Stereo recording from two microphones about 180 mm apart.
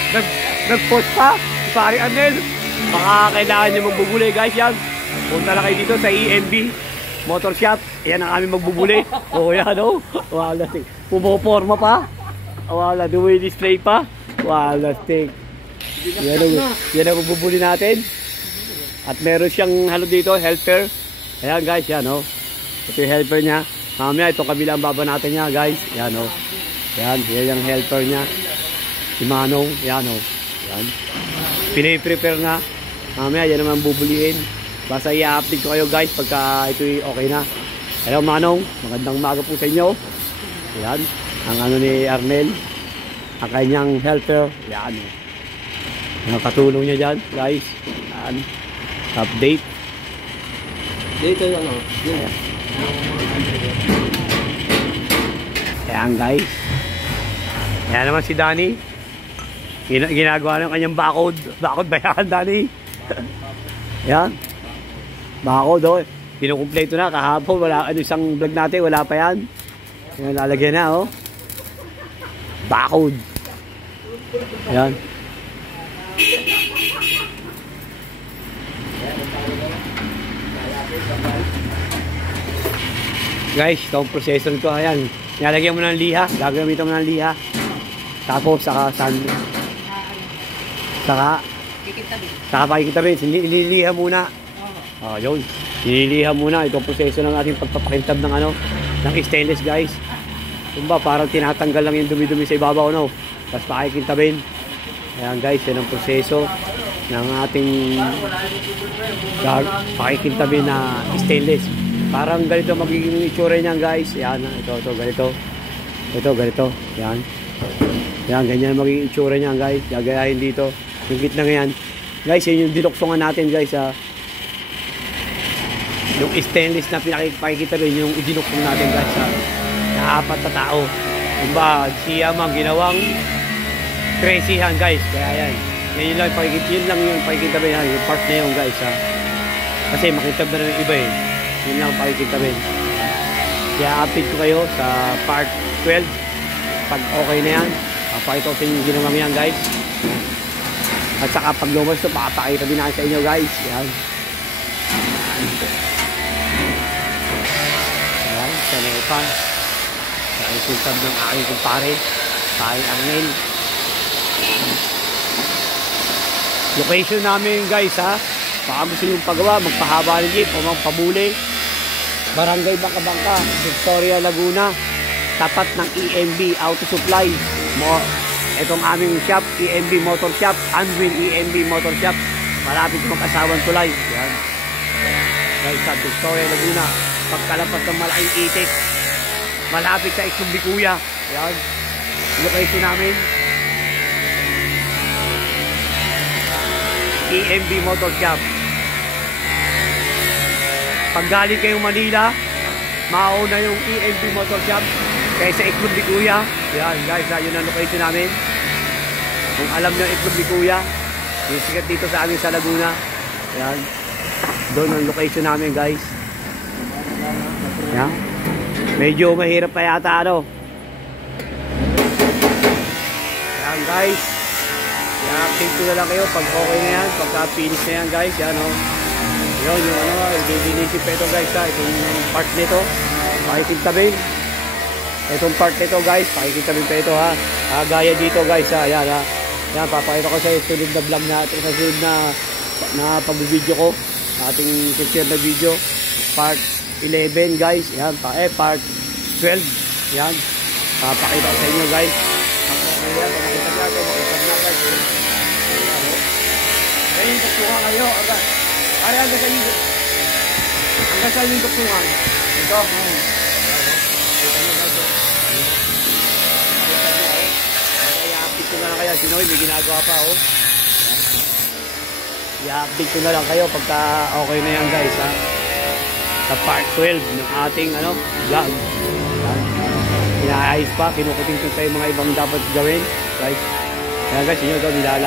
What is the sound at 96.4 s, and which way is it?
Speech, 15° right (ahead or behind).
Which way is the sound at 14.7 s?
15° right (ahead or behind).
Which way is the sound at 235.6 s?
20° right (ahead or behind).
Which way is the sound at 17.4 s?
25° right (ahead or behind).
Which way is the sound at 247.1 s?
15° right (ahead or behind).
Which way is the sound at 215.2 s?
10° right (ahead or behind).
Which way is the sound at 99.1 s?
Centre (ahead or behind).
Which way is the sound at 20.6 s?
10° left (ahead or behind).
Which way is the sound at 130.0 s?
Centre (ahead or behind).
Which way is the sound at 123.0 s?
Centre (ahead or behind).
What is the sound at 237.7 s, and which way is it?
Speech, 10° right (ahead or behind).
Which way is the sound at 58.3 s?
10° right (ahead or behind).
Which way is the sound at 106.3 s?
10° left (ahead or behind).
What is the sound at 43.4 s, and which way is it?
Speech, 20° right (ahead or behind).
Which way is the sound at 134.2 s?
Centre (ahead or behind).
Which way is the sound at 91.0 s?
20° right (ahead or behind).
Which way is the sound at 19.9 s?
5° right (ahead or behind).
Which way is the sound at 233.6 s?
20° right (ahead or behind).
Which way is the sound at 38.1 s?
5° right (ahead or behind).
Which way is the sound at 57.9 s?
5° left (ahead or behind).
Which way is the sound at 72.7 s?
15° right (ahead or behind).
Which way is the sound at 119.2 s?
10° right (ahead or behind).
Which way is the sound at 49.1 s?
Centre (ahead or behind).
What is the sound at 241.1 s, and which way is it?
Speech, 35° right (ahead or behind).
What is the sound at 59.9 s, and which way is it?
Speech, centre (ahead or behind).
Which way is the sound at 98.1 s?
10° right (ahead or behind).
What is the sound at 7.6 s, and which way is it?
Speech, 15° left (ahead or behind).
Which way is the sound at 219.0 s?
15° right (ahead or behind).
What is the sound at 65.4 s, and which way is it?
Speech, 15° right (ahead or behind).